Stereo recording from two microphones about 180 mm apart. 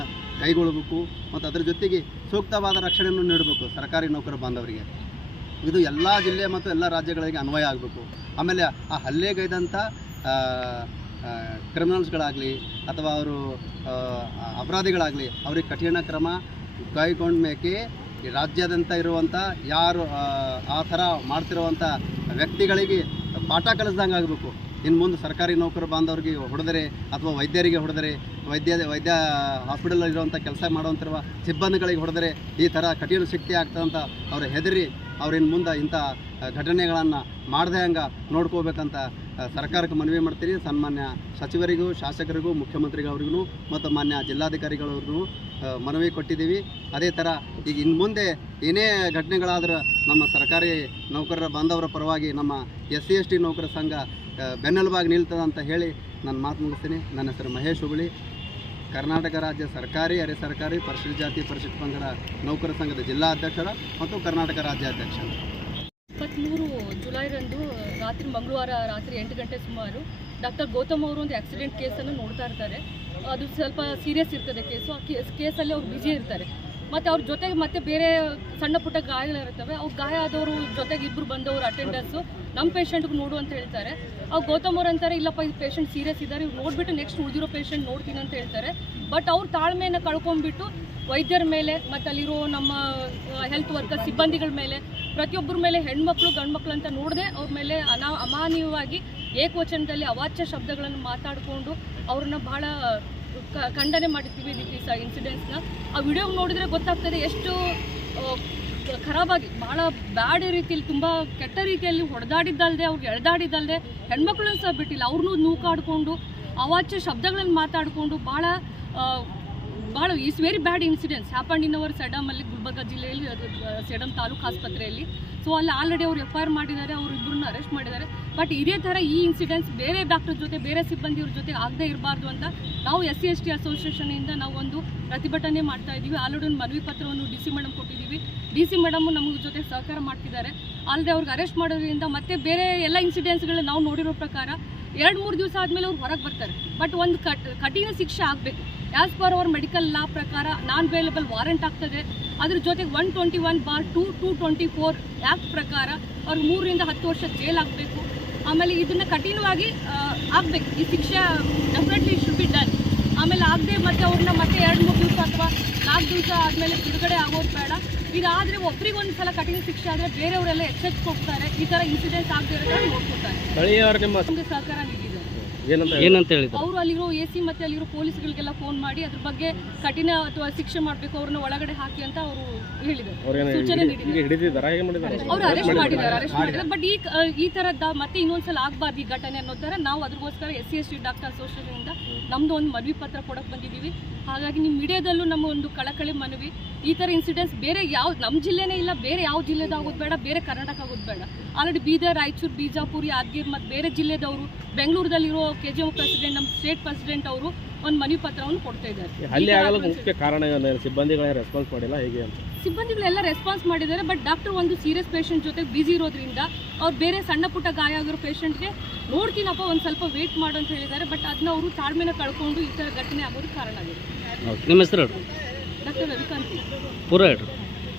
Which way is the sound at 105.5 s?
5° right (ahead or behind).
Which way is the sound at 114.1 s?
5° right (ahead or behind).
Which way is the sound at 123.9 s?
5° right (ahead or behind).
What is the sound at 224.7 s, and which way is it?
Speech, centre (ahead or behind).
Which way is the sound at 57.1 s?
Centre (ahead or behind).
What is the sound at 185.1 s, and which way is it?
Speech, 5° right (ahead or behind).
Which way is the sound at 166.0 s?
55° right (ahead or behind).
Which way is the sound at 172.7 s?
65° right (ahead or behind).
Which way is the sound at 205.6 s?
5° right (ahead or behind).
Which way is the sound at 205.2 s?
5° right (ahead or behind).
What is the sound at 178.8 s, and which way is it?
Speech, 5° right (ahead or behind).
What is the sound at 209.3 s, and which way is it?
Speech, 50° left (ahead or behind).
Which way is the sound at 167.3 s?
65° right (ahead or behind).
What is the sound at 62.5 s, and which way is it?
Speech, centre (ahead or behind).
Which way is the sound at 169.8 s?
5° right (ahead or behind).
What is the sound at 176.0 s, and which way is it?
Speech, centre (ahead or behind).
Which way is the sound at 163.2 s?
5° right (ahead or behind).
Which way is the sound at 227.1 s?
Centre (ahead or behind).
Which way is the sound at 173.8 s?
50° left (ahead or behind).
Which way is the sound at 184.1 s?
45° left (ahead or behind).